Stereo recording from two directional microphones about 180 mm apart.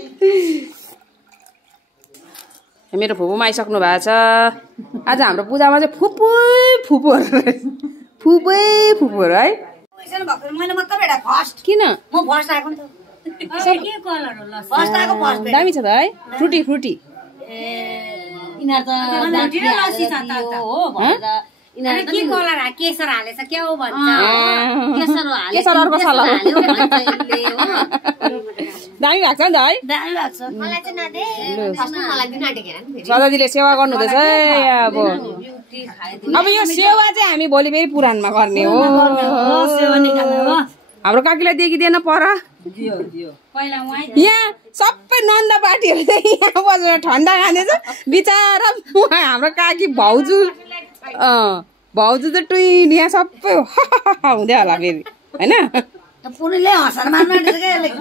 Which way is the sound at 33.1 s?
20° right (ahead or behind).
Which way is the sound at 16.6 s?
45° right (ahead or behind).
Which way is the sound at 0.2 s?
15° right (ahead or behind).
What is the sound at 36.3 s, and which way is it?
A woman's voice, 25° right (ahead or behind).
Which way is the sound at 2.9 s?
5° right (ahead or behind).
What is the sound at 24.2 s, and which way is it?
A woman's voice, 25° right (ahead or behind).